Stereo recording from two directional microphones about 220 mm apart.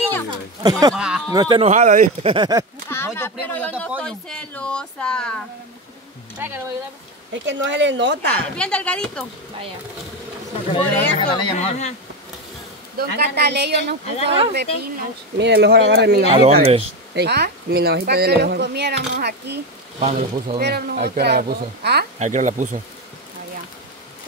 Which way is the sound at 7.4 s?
55° right (ahead or behind).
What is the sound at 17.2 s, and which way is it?
Speech, 50° right (ahead or behind).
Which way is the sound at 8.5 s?
5° left (ahead or behind).